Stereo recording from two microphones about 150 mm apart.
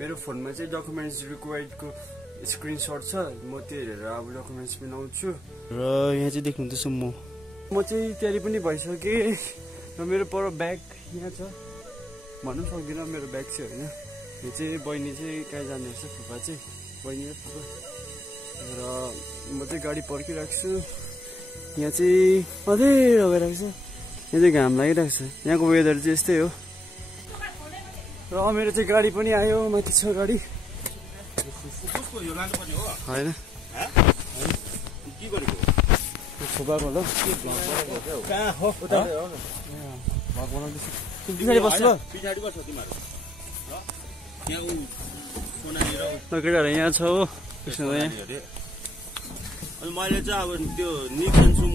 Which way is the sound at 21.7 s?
Centre (ahead or behind).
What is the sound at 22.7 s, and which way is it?
Speech, 15° right (ahead or behind).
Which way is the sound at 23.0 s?
Centre (ahead or behind).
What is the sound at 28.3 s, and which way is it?
Speech, 15° right (ahead or behind).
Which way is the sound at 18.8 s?
15° right (ahead or behind).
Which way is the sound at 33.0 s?
Centre (ahead or behind).